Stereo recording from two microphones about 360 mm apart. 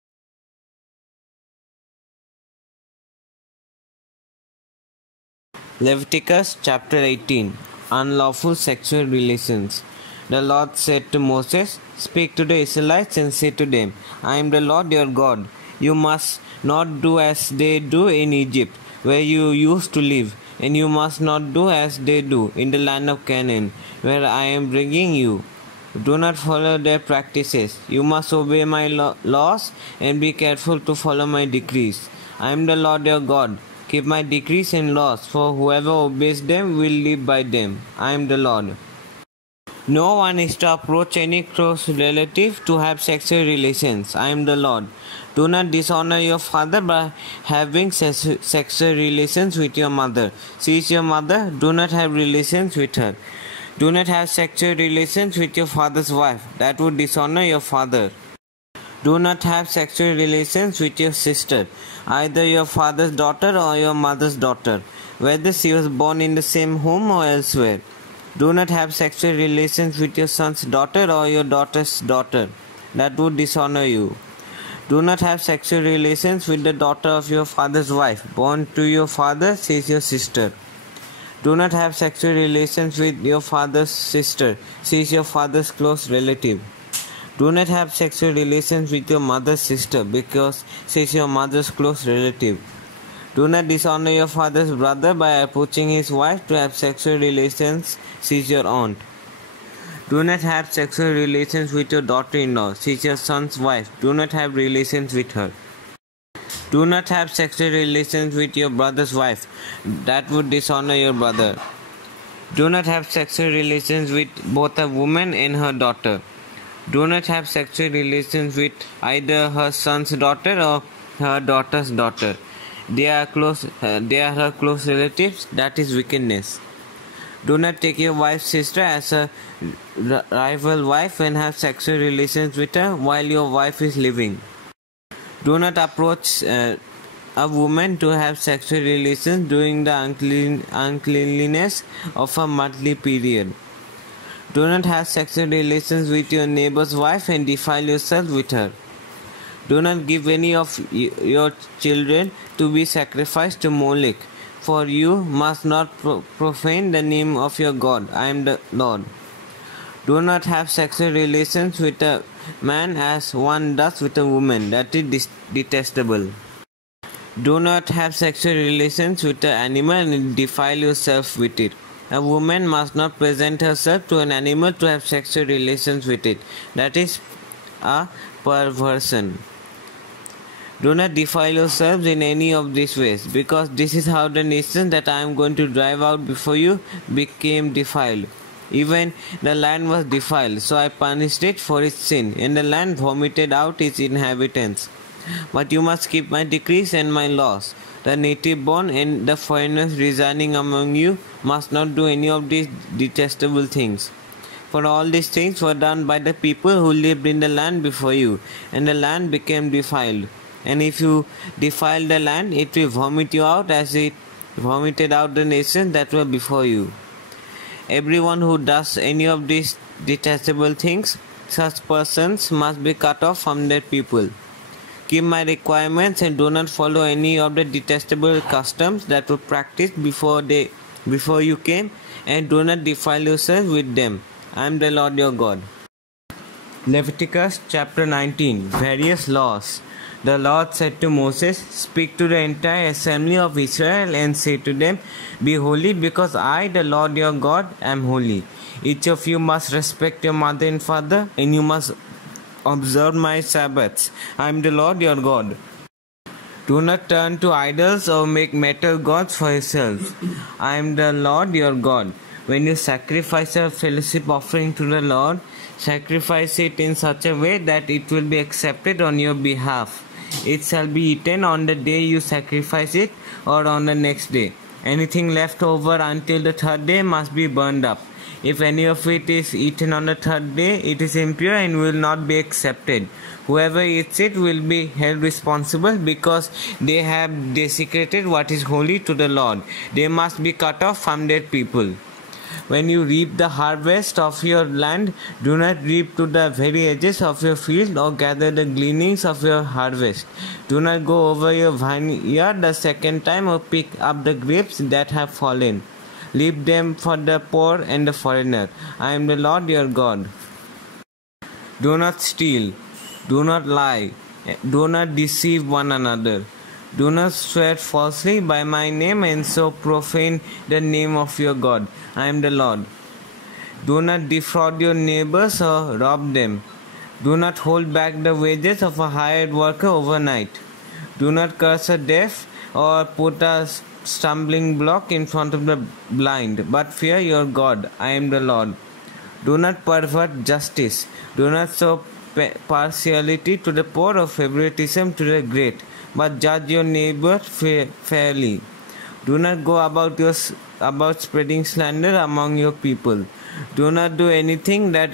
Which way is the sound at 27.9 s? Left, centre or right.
Left.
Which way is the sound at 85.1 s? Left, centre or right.
Left.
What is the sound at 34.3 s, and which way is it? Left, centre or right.
Speech, centre.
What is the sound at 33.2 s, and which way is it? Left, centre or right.
Speech, left.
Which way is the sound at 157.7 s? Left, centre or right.
Left.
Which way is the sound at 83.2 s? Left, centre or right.
Left.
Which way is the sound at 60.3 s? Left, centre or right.
Left.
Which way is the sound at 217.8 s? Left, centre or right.
Left.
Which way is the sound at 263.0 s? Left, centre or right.
Centre.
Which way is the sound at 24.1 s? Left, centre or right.
Centre.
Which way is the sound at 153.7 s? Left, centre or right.
Left.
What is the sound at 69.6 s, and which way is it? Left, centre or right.
Speech, left.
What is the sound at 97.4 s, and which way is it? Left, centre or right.
Speech, left.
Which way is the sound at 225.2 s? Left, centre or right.
Left.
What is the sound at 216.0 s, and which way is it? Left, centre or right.
Speech, left.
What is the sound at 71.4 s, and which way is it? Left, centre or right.
Speech, left.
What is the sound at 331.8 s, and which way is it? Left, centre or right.
Speech, centre.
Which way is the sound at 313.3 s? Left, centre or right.
Left.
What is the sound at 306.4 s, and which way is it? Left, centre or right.
Speech, centre.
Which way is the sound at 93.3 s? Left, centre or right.
Left.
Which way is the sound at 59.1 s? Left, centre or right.
Left.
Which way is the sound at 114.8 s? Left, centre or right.
Centre.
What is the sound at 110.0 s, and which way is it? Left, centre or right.
Speech, centre.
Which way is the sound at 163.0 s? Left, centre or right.
Left.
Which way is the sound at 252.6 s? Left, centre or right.
Left.